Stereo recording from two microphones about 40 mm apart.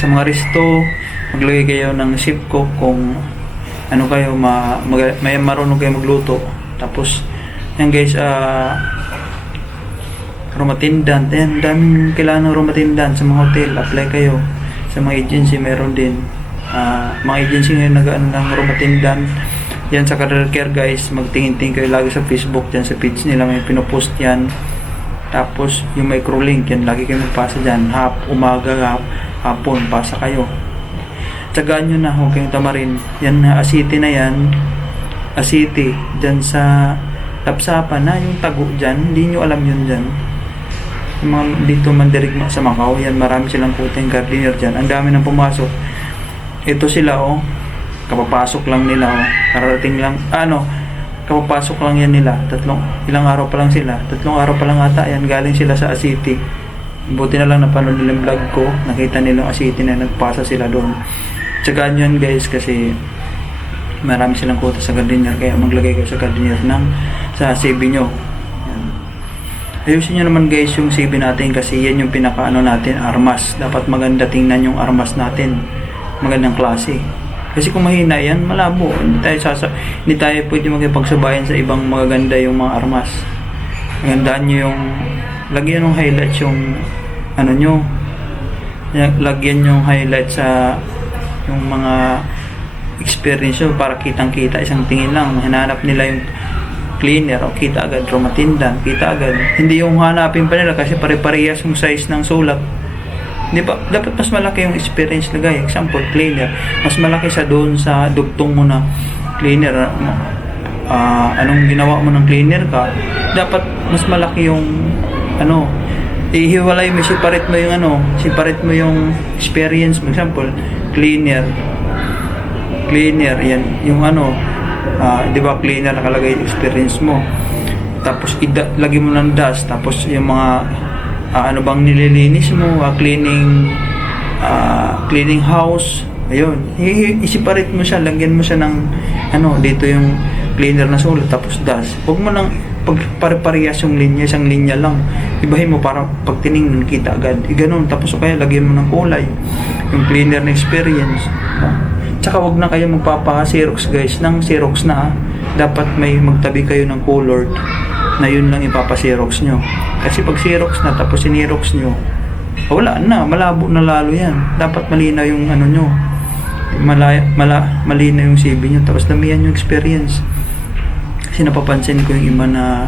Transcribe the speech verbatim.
Sa mga resto, maglagay kayo ng ship cook kung ano kayo, ma, mag, may marunong kayo magluto. Tapos, yan guys, uh, room attendant. Yan, daming kailangan ng room attendant sa mga hotel. Apply kayo. Sa mga agency, meron din. Uh, mga agency ngayon nag-ano ng room attendant. Yan sa career care guys, magtingin-tingin kayo lagi sa Facebook. Yan sa page nila, may pinopost yan. Tapos, yung microlink, yan, lagi kayo magpasa dyan. Hap, umaga, hap, hapon, pasa kayo. Tsagaan nyo na, huwag kayong tamarin. Yan, asiti na yan. Asiti, dyan sa Tapsapan na, yung tago dyan. Hindi nyo alam yun dyan. Yung mga dito mandirigma sa Macau, yan, marami silang puting gardener dyan. Ang dami nang pumasok. Ito sila, oh. Kapapasok lang nila, oh. Kararating lang, ano, kapapasok lang yan nila. Tatlong, ilang araw pa lang sila. Tatlong araw pa lang ata, yan, galing sila sa Asiti. Buti na lang napanood nila yung vlog ko, nakita nila yung Asiti na nagpasa sila doon. Tsagaan yun guys, kasi marami silang quota sa gardener, kaya maglagay kayo sa gardener ng sa C V nyo. Yan. Ayusin nyo naman guys yung C V natin, kasi yan yung pinaka ano natin, armas. Dapat maganda tingnan yung armas natin, magandang klase. Kasi kung mahina yan, malabo. Hindi tayo, sasa hindi tayo pwede magpagsabayan sa ibang magaganda yung mga armas. Magandaan nyo yung lagyan ng highlights yung ano nyo, lagyan yung highlights sa yung mga experience nyo para kitang kita isang tingin lang. Hanap nila yung cleaner o kita agad, room attendant, kita agad. Hindi yung hanapin pa nila kasi pare-parehas yung size ng sulat. Di ba? Dapat mas malaki yung experience lagay. Example, cleaner, mas malaki sa doon sa dugtong mo na cleaner. Uh, anong ginawa mo ng cleaner ka, dapat mas malaki yung ano, ihiwalay mo, separate mo yung ano, separate mo yung experience. For example, cleaner, cleaner, yan, yung ano, uh, di ba cleaner nakalagay yung experience mo. Tapos, ida, lagi mo ng dust. Tapos, yung mga, uh, ano bang nililinis mo, uh, cleaning, uh, cleaning house, ayun, i-separate mo siya, lagyan mo siya ng, ano, dito yung cleaner na sulat, tapos dust. Huwag mo nang, pag pare-parehas yung linya, isang linya lang, ibahin mo para pag tinignan kita agad, e, ganun. Tapos kaya lagyan mo ng kulay yung cleaner na experience. Tsaka wag na kayo magpapa-xerox guys ng xerox na, dapat may magtabi kayo ng colored na yun lang ipapa-xerox nyo. Kasi pag xerox na tapos sinerox nyo, wala na, malabo na lalo yan. Dapat malinaw yung ano nyo, mala, mala, malinaw yung C V nyo, tapos damihan yung experience. Kasi napapansin ko yung iba na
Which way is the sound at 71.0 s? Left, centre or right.
Centre.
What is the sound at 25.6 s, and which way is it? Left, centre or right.
Speech, left.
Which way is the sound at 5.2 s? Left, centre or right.
Centre.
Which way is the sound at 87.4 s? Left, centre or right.
Centre.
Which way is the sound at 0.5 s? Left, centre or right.
Centre.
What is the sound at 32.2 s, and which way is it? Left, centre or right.
Music, centre.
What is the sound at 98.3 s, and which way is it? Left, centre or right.
Speech, left.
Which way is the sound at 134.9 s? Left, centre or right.
Centre.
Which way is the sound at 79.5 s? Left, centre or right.
Left.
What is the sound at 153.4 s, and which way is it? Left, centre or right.
Speech, centre.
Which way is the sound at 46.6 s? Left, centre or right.
Left.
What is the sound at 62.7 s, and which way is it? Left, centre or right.
A man's voice, centre.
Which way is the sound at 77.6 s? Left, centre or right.
Left.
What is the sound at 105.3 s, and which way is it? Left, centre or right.
Speech, centre.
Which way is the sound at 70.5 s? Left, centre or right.
Left.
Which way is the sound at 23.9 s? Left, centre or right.
Left.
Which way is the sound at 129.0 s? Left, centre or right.
Centre.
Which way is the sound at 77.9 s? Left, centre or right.
Centre.